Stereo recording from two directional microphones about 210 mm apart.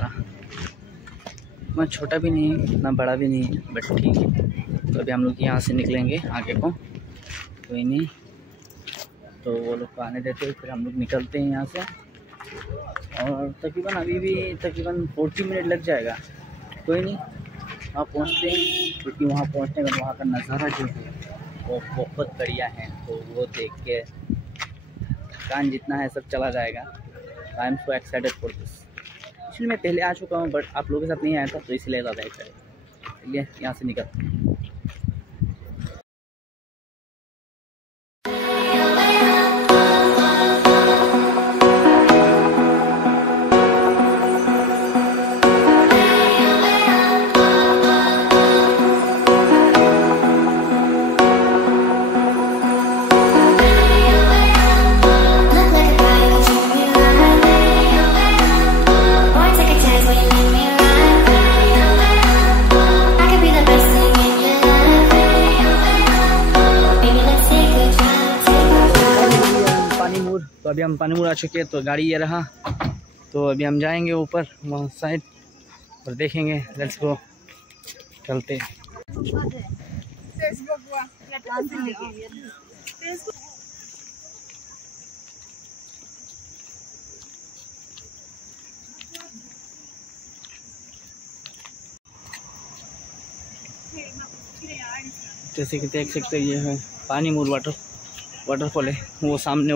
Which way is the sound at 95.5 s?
10° left (ahead or behind).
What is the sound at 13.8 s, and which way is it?
Speech, 10° right (ahead or behind).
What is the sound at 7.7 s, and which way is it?
Speech, 25° right (ahead or behind).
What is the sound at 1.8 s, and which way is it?
Speech, 5° right (ahead or behind).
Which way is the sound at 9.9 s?
5° right (ahead or behind).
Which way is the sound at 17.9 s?
15° right (ahead or behind).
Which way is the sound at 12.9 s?
10° right (ahead or behind).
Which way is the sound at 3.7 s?
5° right (ahead or behind).